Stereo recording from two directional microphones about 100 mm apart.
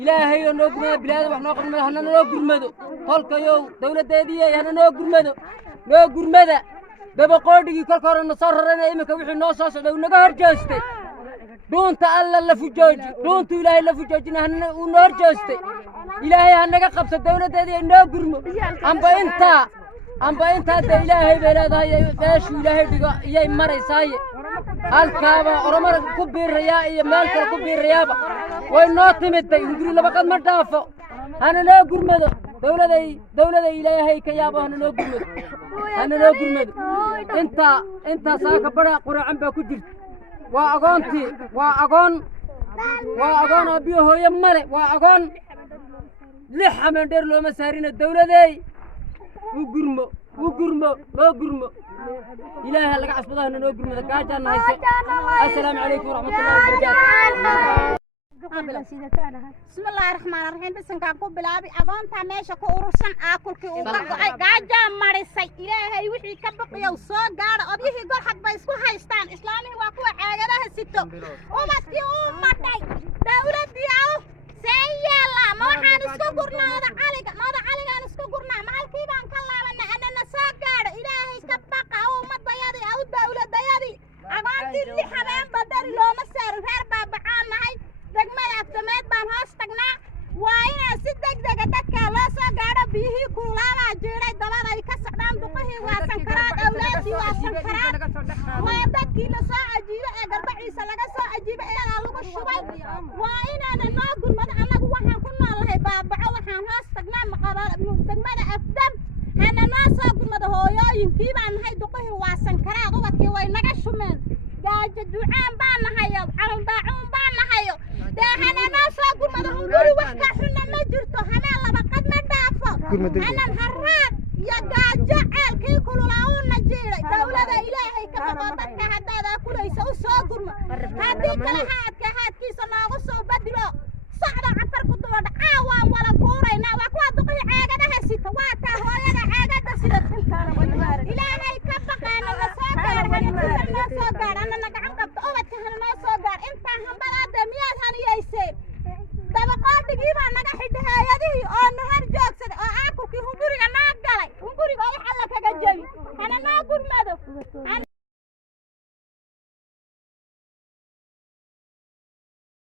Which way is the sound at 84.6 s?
20° right (ahead or behind).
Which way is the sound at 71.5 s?
35° right (ahead or behind).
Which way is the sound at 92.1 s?
20° right (ahead or behind).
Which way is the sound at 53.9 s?
90° right.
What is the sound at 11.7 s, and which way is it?
A man's voice, 45° right (ahead or behind).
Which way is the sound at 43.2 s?
50° right (ahead or behind).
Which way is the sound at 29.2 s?
35° right (ahead or behind).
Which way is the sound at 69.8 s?
45° right (ahead or behind).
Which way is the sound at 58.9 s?
20° right (ahead or behind).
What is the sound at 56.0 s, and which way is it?
A man's voice, 90° right.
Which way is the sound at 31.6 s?
90° right.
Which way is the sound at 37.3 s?
55° right (ahead or behind).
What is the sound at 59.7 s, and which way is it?
A woman's voice, 40° right (ahead or behind).